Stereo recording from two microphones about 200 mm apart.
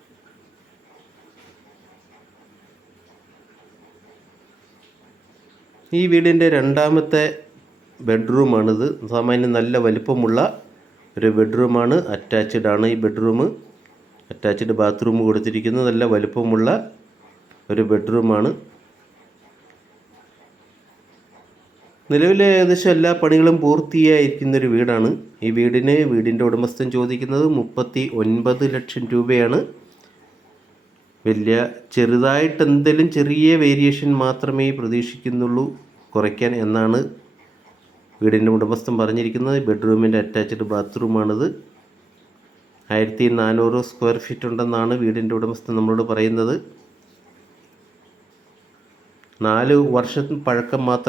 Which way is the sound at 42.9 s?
5° left (ahead or behind).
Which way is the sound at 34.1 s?
Centre (ahead or behind).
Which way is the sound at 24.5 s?
5° left (ahead or behind).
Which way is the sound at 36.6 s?
15° left (ahead or behind).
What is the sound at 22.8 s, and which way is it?
Speech, 10° left (ahead or behind).